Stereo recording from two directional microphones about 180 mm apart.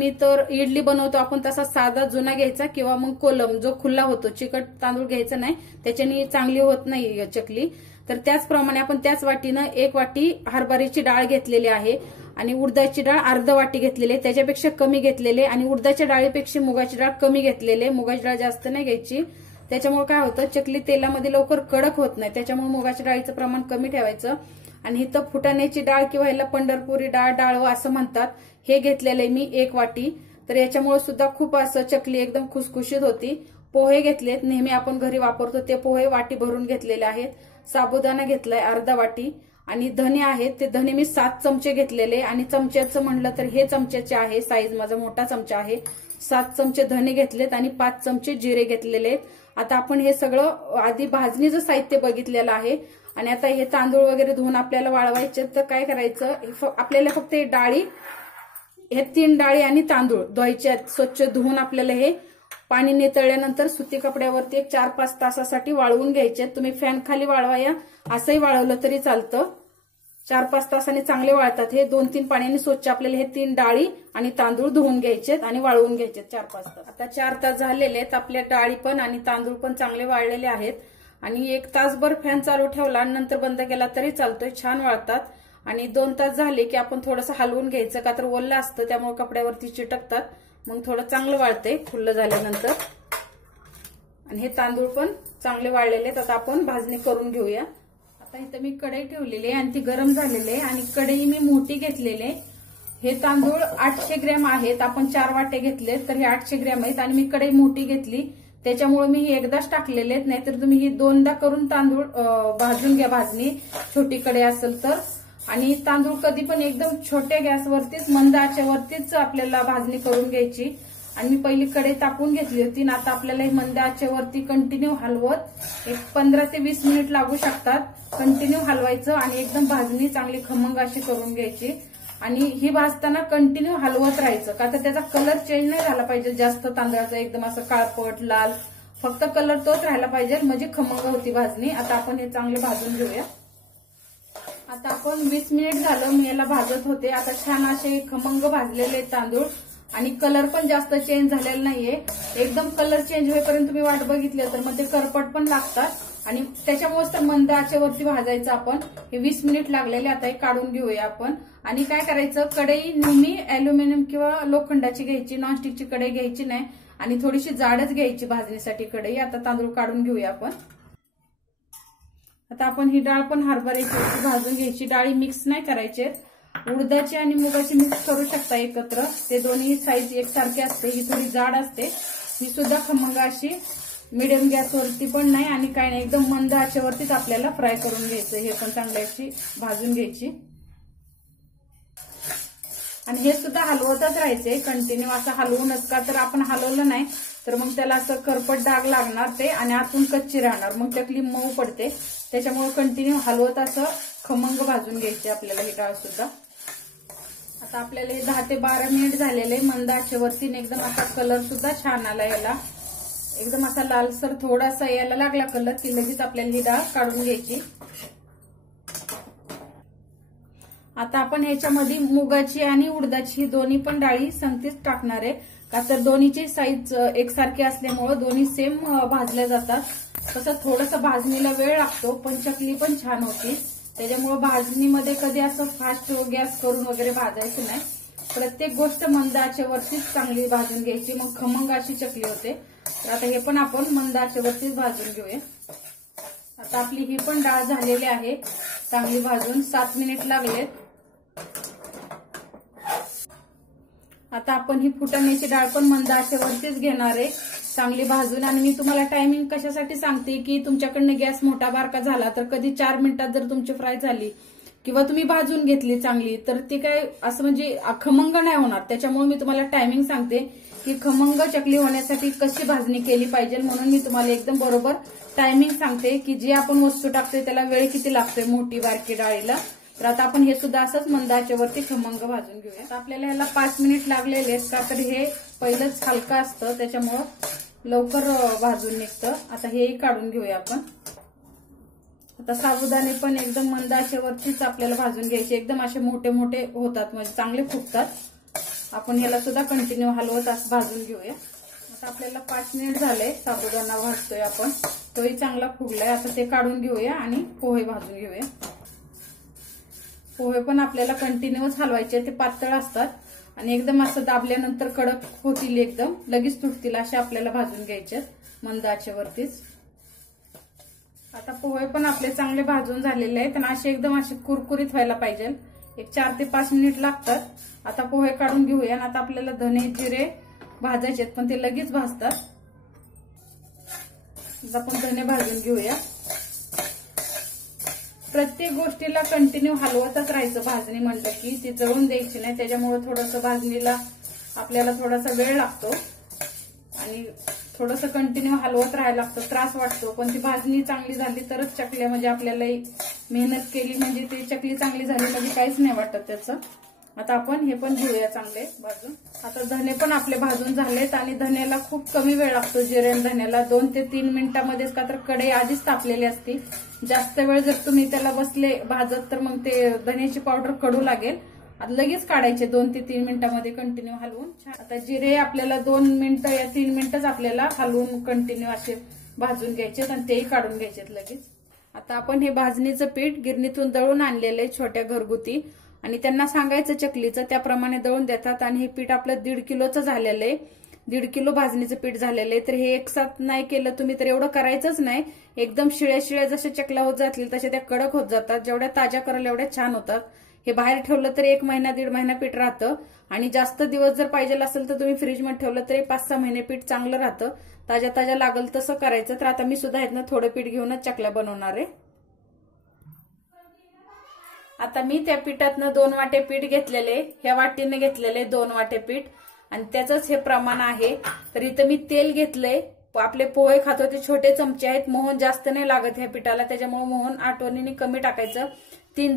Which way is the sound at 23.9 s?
50° left (ahead or behind).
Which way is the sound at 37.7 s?
45° left (ahead or behind).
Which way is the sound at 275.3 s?
50° left (ahead or behind).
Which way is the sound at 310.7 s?
50° left (ahead or behind).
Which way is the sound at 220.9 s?
40° left (ahead or behind).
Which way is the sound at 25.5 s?
45° left (ahead or behind).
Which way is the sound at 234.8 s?
50° left (ahead or behind).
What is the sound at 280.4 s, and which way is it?
Speech, 50° left (ahead or behind).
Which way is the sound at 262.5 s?
35° left (ahead or behind).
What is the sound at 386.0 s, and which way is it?
A woman's voice, 45° left (ahead or behind).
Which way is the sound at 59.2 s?
45° left (ahead or behind).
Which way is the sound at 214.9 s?
50° left (ahead or behind).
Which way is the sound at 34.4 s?
45° left (ahead or behind).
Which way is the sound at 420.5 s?
40° left (ahead or behind).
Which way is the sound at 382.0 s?
45° left (ahead or behind).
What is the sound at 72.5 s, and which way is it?
A woman's voice, 45° left (ahead or behind).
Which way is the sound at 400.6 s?
45° left (ahead or behind).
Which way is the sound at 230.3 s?
50° left (ahead or behind).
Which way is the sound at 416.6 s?
40° left (ahead or behind).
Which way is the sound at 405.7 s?
45° left (ahead or behind).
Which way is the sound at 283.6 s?
55° left (ahead or behind).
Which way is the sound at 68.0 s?
45° left (ahead or behind).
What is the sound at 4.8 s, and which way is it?
A woman's voice, 45° left (ahead or behind).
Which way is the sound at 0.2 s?
45° left (ahead or behind).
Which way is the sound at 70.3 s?
45° left (ahead or behind).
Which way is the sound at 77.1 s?
45° left (ahead or behind).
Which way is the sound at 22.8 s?
45° left (ahead or behind).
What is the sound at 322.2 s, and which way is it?
A woman's voice, 45° left (ahead or behind).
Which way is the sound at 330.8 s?
45° left (ahead or behind).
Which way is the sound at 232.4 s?
50° left (ahead or behind).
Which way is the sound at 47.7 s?
45° left (ahead or behind).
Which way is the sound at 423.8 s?
45° left (ahead or behind).